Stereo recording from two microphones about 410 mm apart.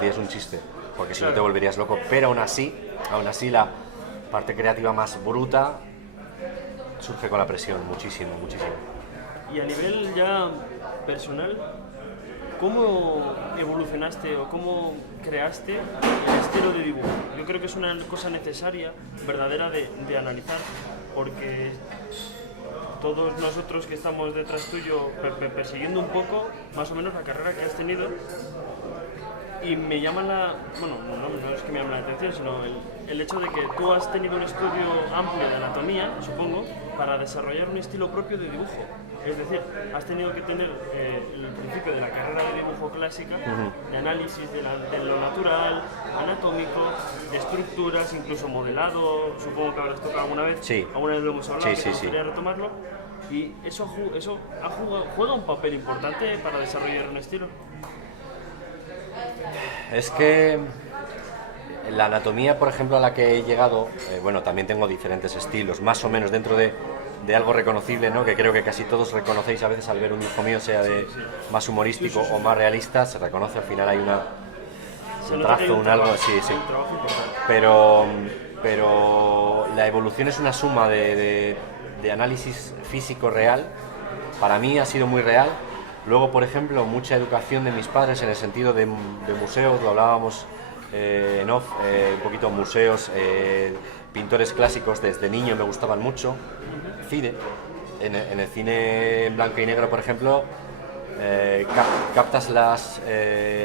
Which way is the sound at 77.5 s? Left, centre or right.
Right.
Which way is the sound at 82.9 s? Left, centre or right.
Right.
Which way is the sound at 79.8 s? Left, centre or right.
Right.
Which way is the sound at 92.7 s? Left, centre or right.
Right.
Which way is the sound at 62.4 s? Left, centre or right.
Right.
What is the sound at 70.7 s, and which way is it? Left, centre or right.
Speech, right.